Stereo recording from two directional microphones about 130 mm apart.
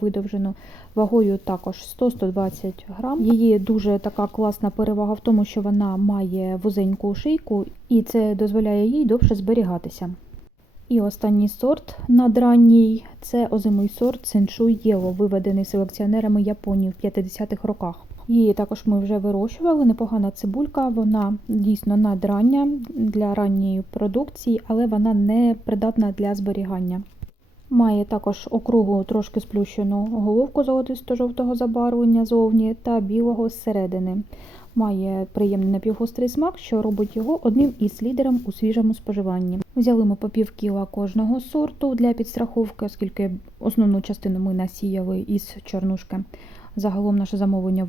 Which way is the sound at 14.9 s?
20° left (ahead or behind).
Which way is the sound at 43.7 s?
35° left (ahead or behind).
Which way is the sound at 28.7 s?
10° left (ahead or behind).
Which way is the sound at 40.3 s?
10° left (ahead or behind).